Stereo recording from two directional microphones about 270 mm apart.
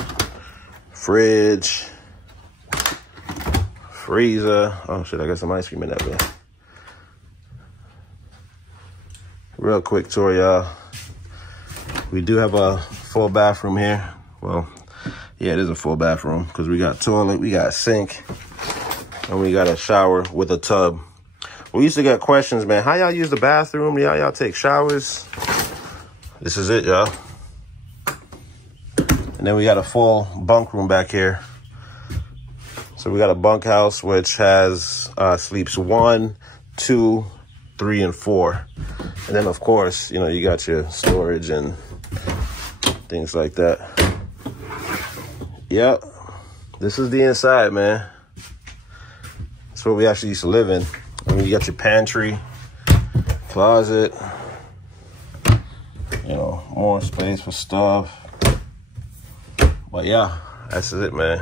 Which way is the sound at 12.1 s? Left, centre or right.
Centre.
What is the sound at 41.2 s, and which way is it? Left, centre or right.
Speech, centre.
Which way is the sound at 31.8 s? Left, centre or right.
Centre.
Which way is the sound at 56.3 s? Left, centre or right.
Left.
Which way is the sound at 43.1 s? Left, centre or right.
Centre.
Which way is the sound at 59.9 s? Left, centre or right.
Centre.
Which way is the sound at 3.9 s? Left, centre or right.
Centre.